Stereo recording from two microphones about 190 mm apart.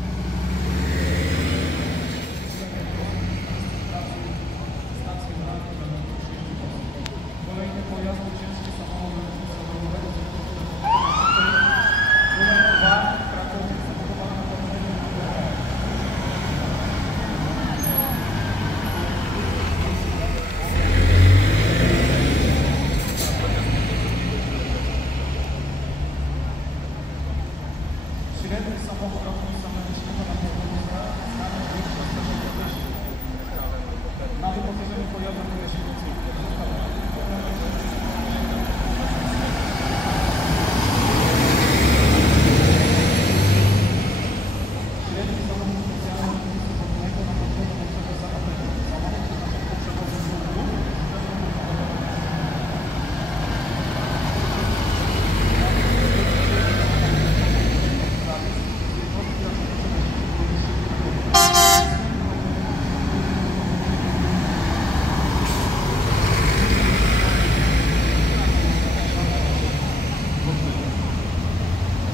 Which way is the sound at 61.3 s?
20° right (ahead or behind).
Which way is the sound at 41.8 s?
75° left (ahead or behind).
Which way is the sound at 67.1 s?
70° left (ahead or behind).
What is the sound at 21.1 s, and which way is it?
Vehicle, 75° left (ahead or behind).